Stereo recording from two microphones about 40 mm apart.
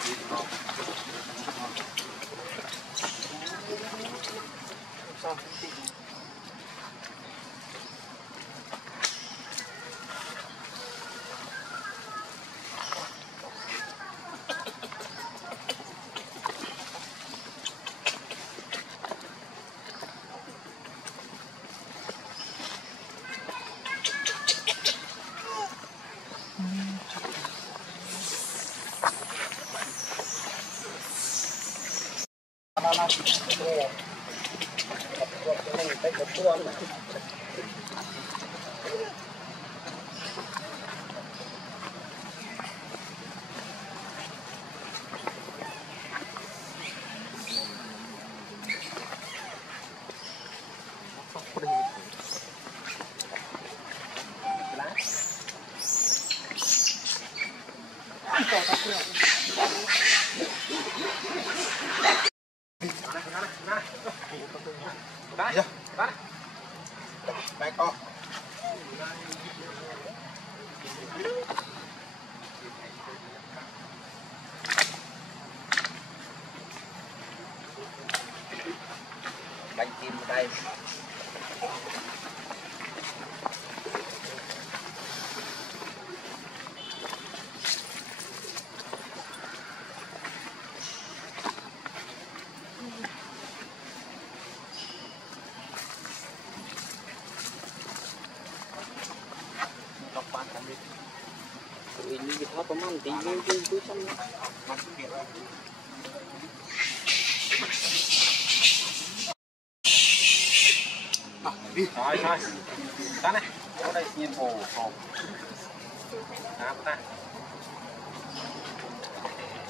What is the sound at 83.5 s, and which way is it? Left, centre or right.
Run, left.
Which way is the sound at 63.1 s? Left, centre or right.
Centre.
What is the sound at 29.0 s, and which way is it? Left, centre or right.
Frog, left.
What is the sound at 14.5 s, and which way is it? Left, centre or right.
Vehicle, centre.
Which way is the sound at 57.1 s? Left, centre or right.
Left.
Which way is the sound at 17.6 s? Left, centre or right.
Centre.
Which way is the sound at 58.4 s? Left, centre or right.
Centre.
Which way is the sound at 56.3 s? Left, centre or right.
Centre.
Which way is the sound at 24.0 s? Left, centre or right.
Centre.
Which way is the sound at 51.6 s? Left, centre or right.
Left.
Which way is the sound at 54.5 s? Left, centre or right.
Centre.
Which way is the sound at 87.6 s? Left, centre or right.
Left.